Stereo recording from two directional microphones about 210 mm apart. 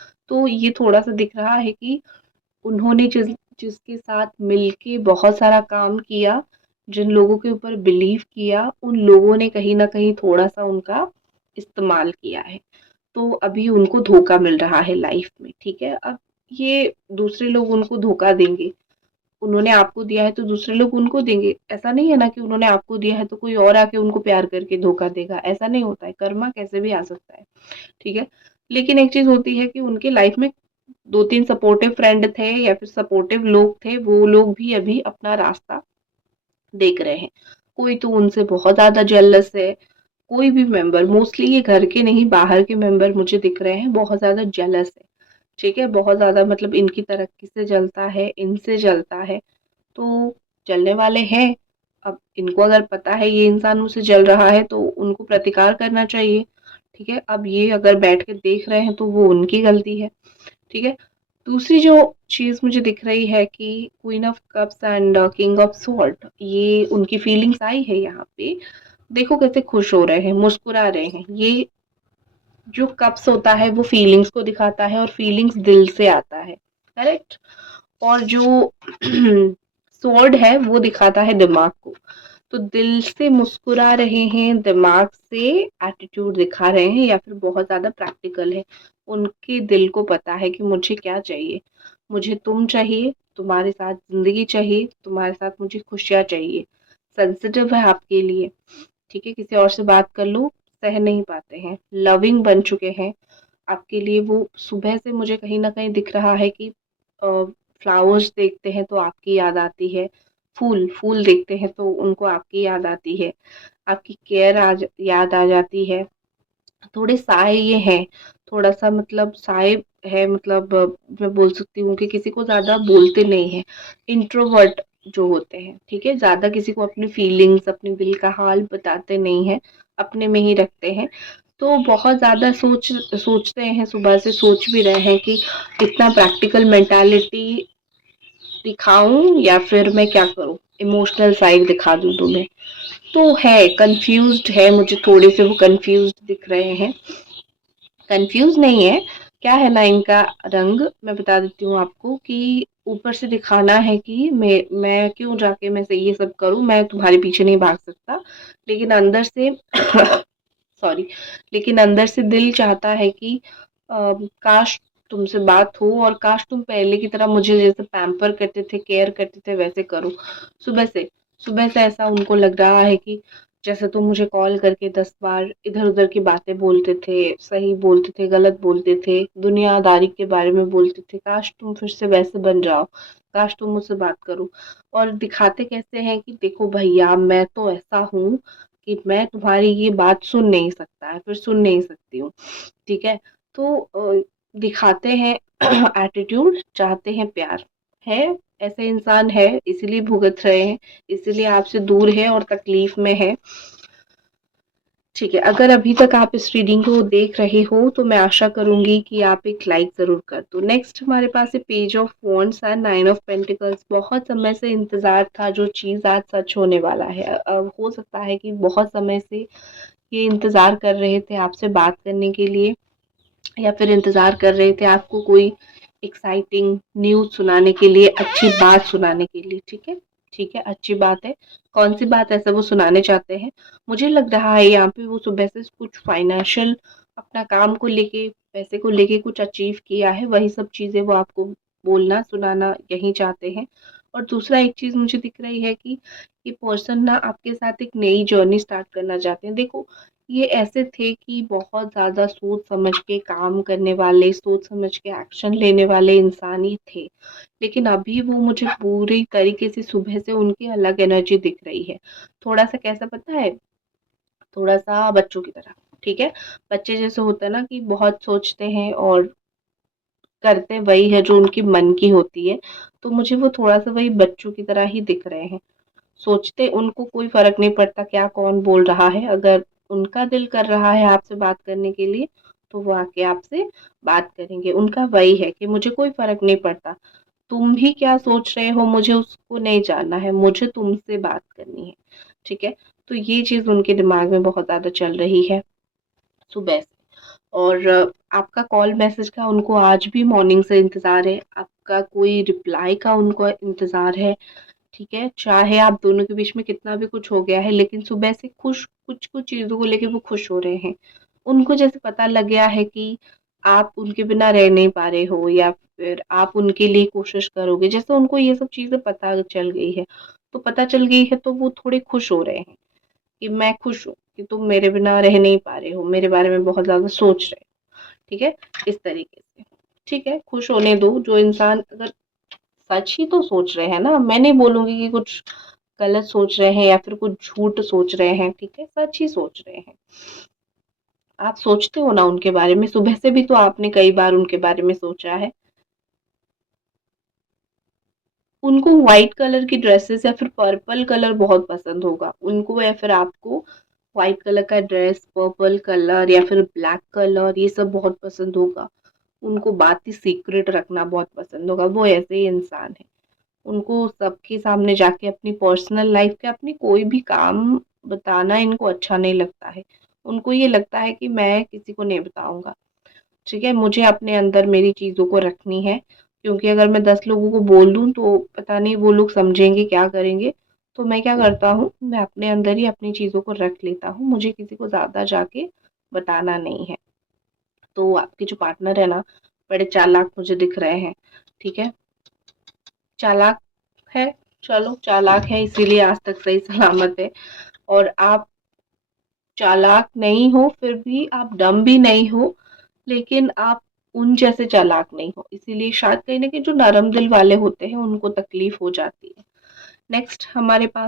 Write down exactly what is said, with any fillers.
तो ये थोड़ा-सा दिख रहा है कि उन्होंने जिस जिसके साथ मिलके बहुत सारा काम किया, जिन लोगों के ऊपर बिलीव किया, उन लोगों ने कहीं न कहीं थोड़ा-सा उनका इस्तेमाल किया है। तो अभी उनको धोखा मिल रहा है लाइफ में, ठीक है? अब ये दूसरे लोग उनको धोखा देंगे, उन्होंने आपको दिया है तो दूसरे लोग उनको देंगे। ऐसा नहीं है ना कि उन्होंने आपको दिया है तो कोई और आके उनको प्यार करके धोखा देगा, ऐसा नहीं होता है। कर्मा कैसे भी आ सकता है, ठीक है? लेकिन एक चीज़ होती है कि उनके लाइफ में दो तीन सपोर्टिव फ्रेंड थे या फिर सपोर्टिव लोग थे, वो लोग भी अभी अपना रास्ता देख रहे हैं। कोई तो उनसे बहुत ज़्यादा जेलस है, कोई भी मेंबर, मोस्टली ये घर के नहीं बाहर के मेंबर मुझे दिख रहे हैं, बहुत ज़्यादा जेलस है, ठीक है? बहुत ज़्यादा मतलब इनकी तरक्की से जलता है, इनसे जलता है, तो जलने वाले हैं। अब इनको अगर पता है ये इंसान मुझसे जल रहा है तो उनको प्रतिकार करना चाहिए, ठीक है? अब ये अगर बैठ के देख रहे हैं तो वो उनकी गलती है, ठीक है? दूसरी जो चीज़ मुझे दिख रही है कि queen of cups and king of sword, ये उनकी फीलिंग्स आई है यहाँ पे। देखो कैसे खुश हो रहे हैं, मुस्कुरा रहे हैं। ये जो कप्स होता है वो फीलिंग्स को दिखाता है और फीलिंग्स दिल से आता है, करेक्ट? और जो स्वॉर्ड है वो दिखाता है दिमाग को। तो दिल से मुस्कुरा रहे हैं, दिमाग से एटीट्यूड दिखा रहे हैं, या फिर बहुत ज़्यादा प्रैक्टिकल है। उनके दिल को पता है कि मुझे क्या चाहिए, मुझे तुम चाहिए, तुम्हारे साथ ज़िंदगी चाहिए, तुम्हारे साथ मुझे खुशियाँ चाहिए। सेंसिटिव है आपके लिए, ठीक है? किसी और से बात कर लो, सह नहीं पाते हैं, लविंग बन चुके हैं आपके लिए। वो सुबह से मुझे कहीं ना कहीं दिख रहा है कि फ्लावर्स देखते हैं तो आपकी याद आती है, फूल फूल देखते हैं तो उनको आपकी याद आती है, आपकी केयर आ याद आ जाती है। थोड़े साए ये हैं, थोड़ा सा मतलब साए है, मतलब मैं बोल सकती हूँ कि किसी को ज़्यादा बोलते नहीं हैं, इंट्रोवर्ट जो होते हैं, ठीक है? ज़्यादा किसी को अपनी फीलिंग्स, अपने दिल का हाल बताते नहीं हैं, अपने में ही रखते हैं। तो बहुत ज़्यादा सोच सोचते हैं, सुबह से सोच भी रहे हैं कि इतना प्रैक्टिकल मेंटालिटी दिखाऊं या फिर मैं क्या करूं, इमोशनल साइड दिखा दूं तुम्हें। तो है, कंफ्यूज्ड है, मुझे थोड़े से वो कंफ्यूज्ड दिख रहे हैं। कंफ्यूज नहीं है, क्या है ना, इनका रंग मैं बता देती हूँ आपको कि ऊपर से दिखाना है कि मैं मैं क्यों जाके मैं से ये सब करूं, मैं तुम्हारे पीछे नहीं भाग सकता, लेकिन अंदर से सॉरी लेकिन अंदर से दिल चाहता है कि आ, काश तुमसे बात हो और काश तुम पहले की तरह मुझे जैसे पैम्पर करते थे, केयर करते थे, वैसे करो। सुबह से सुबह से ऐसा उनको लग रहा है कि जैसे तुम मुझे कॉल करके दस बार इधर उधर की बातें बोलते थे, सही बोलते थे, गलत बोलते थे, दुनियादारी के बारे में बोलते थे, काश तुम फिर से वैसे बन जाओ, काश तुम मुझसे बात करो। और दिखाते कैसे हैं कि देखो भैया, मैं तो ऐसा हूँ कि मैं तुम्हारी ये बात सुन नहीं सकता है, फिर सुन नहीं सकती हूँ, ठीक है? तो दिखाते हैं एटीट्यूड, चाहते हैं प्यार, है ऐसे इंसान है, इसीलिए भुगत रहे हैं, इसीलिए आपसे दूर है और तकलीफ में है, ठीक है? अगर अभी तक आप इस रीडिंग को देख रहे हो तो मैं आशा करूंगी कि आप एक लाइक जरूर कर दो। नेक्स्ट हमारे पास है page of wands and nine of pentacles. बहुत समय से इंतजार था, जो चीज़ आज सच होने वाला है। अब हो सकता है कि बहुत समय से ये इंतज़ार कर रहे थे आपसे बात करने के लिए, या फिर इंतज़ार कर रहे थे आपको कोई एक्साइटिंग न्यूज़ सुनाने के लिए, अच्छी बात सुनाने के लिए। ठीक है, ठीक है, अच्छी बात है। कौन सी बात ऐसा वो सुनाने चाहते हैं? मुझे लग रहा है यहाँ पे वो सुबह से कुछ फाइनेंशियल अपना काम को लेके, पैसे को लेके कुछ अचीव किया है, वही सब चीज़ें वो आपको बोलना सुनाना यही चाहते हैं। और दूसरा एक चीज़ मुझे दिख रही है कि ये पर्सन ना आपके साथ एक नई जर्नी स्टार्ट करना चाहते हैं। देखो, ये ऐसे थे कि बहुत ज़्यादा सोच समझ के काम करने वाले, सोच समझ के एक्शन लेने वाले इंसान ही थे, लेकिन अभी वो मुझे पूरी तरीके से सुबह से उनकी अलग एनर्जी दिख रही है। थोड़ा सा कैसा पता है, थोड़ा सा बच्चों की तरह। ठीक है, बच्चे जैसे होता है ना कि बहुत सोचते हैं और करते वही है जो उनकी मन की होती है, तो मुझे वो थोड़ा सा वही बच्चों की तरह ही दिख रहे हैं। सोचते उनको कोई फर्क नहीं पड़ता क्या कौन बोल रहा है, अगर उनका दिल कर रहा है आपसे बात करने के लिए तो वो आके आपसे बात करेंगे। उनका वही है कि मुझे कोई फर्क नहीं पड़ता, तुम भी क्या सोच रहे हो मुझे उसको नहीं जानना है, मुझे तुमसे बात करनी है। ठीक है, तो ये चीज़ उनके दिमाग में बहुत ज़्यादा चल रही है सुबह से। और आपका कॉल मैसेज का उनको आज भी मॉर्निंग से इंतज़ार है, आपका कोई रिप्लाई का उनको इंतज़ार है। ठीक है, चाहे आप दोनों के बीच में कितना भी कुछ हो गया है, लेकिन सुबह से खुश कुछ कुछ चीज़ों को लेके वो खुश हो रहे हैं। उनको जैसे पता लग गया है कि आप उनके बिना रह नहीं पा रहे हो, या फिर आप उनके लिए कोशिश करोगे, जैसे उनको ये सब चीज़ें पता चल गई है। तो पता चल गई है तो वो थोड़े खुश हो रहे हैं कि मैं खुश हूँ कि तुम मेरे बिना रह नहीं पा रहे हो, मेरे बारे में बहुत ज़्यादा सोच रहे हो। ठीक है, इस तरीके से। ठीक है, खुश होने दो। जो इंसान अगर सच ही तो सोच रहे हैं ना, मैं नहीं बोलूँगी कि कुछ गलत सोच रहे हैं या फिर कुछ झूठ सोच रहे हैं। ठीक है, सच ही सोच रहे हैं। आप सोचते हो ना उनके बारे में, सुबह से भी तो आपने कई बार उनके बारे में सोचा है। उनको व्हाइट कलर की ड्रेसेस या फिर पर्पल कलर बहुत पसंद होगा उनको, या फिर आपको व्हाइट कलर का ड्रेस, पर्पल कलर या फिर ब्लैक कलर, ये सब बहुत पसंद होगा उनको। बातें सीक्रेट रखना बहुत पसंद होगा, वो ऐसे ही इंसान है। उनको सबके सामने जाके अपनी पर्सनल लाइफ के, अपनी कोई भी काम बताना इनको अच्छा नहीं लगता है। उनको ये लगता है कि मैं किसी को नहीं बताऊंगा। ठीक है, मुझे अपने अंदर मेरी चीज़ों को रखनी है, क्योंकि अगर मैं दस लोगों को बोल दूं तो पता नहीं वो लोग समझेंगे क्या करेंगे। तो मैं क्या करता हूँ, मैं अपने अंदर ही अपनी चीज़ों को रख लेता हूँ, मुझे किसी को ज़्यादा जाके बताना नहीं है। तो आपके जो पार्टनर है ना, बड़े चालाक मुझे दिख रहे हैं। ठीक है, चालाक है, चलो चालाक है इसीलिए आज तक सही सलामत है। और आप चालाक नहीं हो, फिर भी आप डम भी नहीं हो, लेकिन आप उन जैसे चालाक नहीं हो, इसीलिए शायद कहीं ना कहीं जो नरम दिल वाले होते हैं उनको तकलीफ हो जाती है। नेक्स्ट हमारे पास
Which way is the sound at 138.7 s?
45° right (ahead or behind).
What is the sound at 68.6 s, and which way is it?
Speech, 45° right (ahead or behind).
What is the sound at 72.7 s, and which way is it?
Speech, 45° right (ahead or behind).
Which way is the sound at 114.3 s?
40° right (ahead or behind).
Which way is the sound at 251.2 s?
45° right (ahead or behind).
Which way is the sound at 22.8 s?
40° right (ahead or behind).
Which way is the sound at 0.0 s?
45° right (ahead or behind).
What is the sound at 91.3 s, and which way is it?
A woman's voice, 40° right (ahead or behind).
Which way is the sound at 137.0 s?
45° right (ahead or behind).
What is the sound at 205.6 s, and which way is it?
Speech, 40° right (ahead or behind).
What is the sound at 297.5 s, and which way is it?
Speech, 40° right (ahead or behind).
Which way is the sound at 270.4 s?
35° right (ahead or behind).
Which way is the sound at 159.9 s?
35° right (ahead or behind).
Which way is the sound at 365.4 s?
35° right (ahead or behind).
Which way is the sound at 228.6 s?
45° right (ahead or behind).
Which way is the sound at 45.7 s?
45° right (ahead or behind).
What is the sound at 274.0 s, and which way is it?
Speech, 35° right (ahead or behind).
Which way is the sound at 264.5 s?
35° right (ahead or behind).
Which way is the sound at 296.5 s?
20° right (ahead or behind).